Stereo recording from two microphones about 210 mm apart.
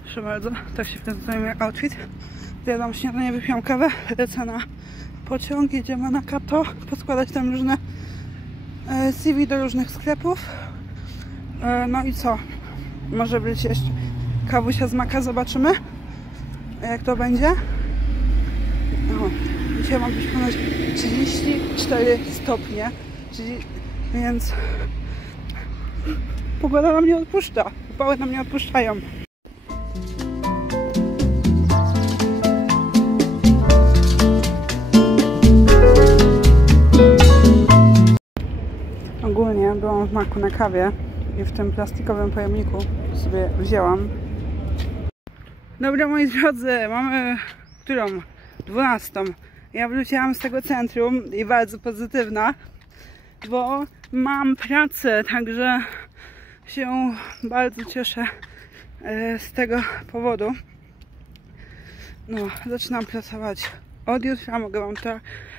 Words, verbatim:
Proszę bardzo, tak się prezentuje mój outfit. Zjadłam śniadanie, wypiłam kawę, lecę na pociąg, jedziemy na Kato, poskładać tam różne C V do różnych sklepów. No i co? Może być jeszcze kawusia z maka, zobaczymy jak to będzie. No, dzisiaj mam być ponad trzydzieści cztery stopnie, czyli, więc pogoda nam nie odpuszcza, upały nam nie odpuszczają. Ogólnie byłam w maku na kawie i w tym plastikowym pojemniku sobie wzięłam. Dobra, moi drodzy, mamy którą? dwunastą. Ja wróciłam z tego centrum i bardzo pozytywna, bo mam pracę, także się bardzo cieszę z tego powodu. No, zaczynam pracować od jutra, mogę wam to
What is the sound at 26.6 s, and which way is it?
Speech, 5° left (ahead or behind).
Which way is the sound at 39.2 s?
10° left (ahead or behind).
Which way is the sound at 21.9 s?
20° left (ahead or behind).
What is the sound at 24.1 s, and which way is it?
Speech, 15° left (ahead or behind).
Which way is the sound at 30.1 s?
Centre (ahead or behind).